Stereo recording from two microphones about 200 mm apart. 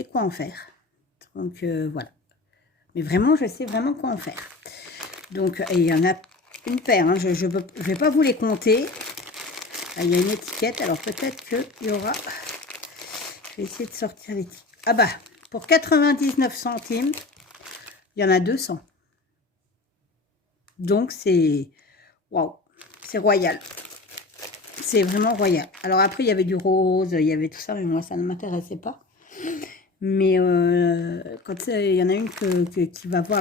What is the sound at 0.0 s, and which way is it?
Speech, 50° left (ahead or behind).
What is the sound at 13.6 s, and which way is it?
Speech, 50° left (ahead or behind).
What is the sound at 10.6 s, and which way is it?
Speech, 50° left (ahead or behind).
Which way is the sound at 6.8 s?
50° left (ahead or behind).